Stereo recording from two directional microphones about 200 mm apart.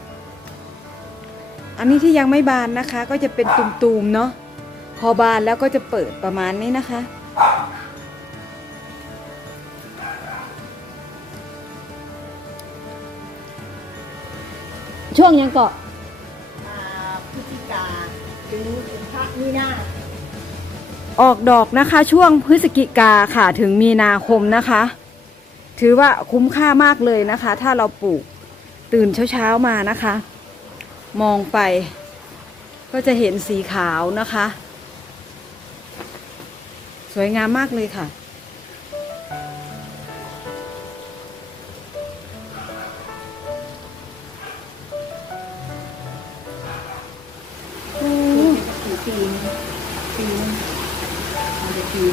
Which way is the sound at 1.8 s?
Centre (ahead or behind).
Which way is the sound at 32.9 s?
5° left (ahead or behind).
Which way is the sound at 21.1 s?
10° left (ahead or behind).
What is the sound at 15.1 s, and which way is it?
Speech, 25° right (ahead or behind).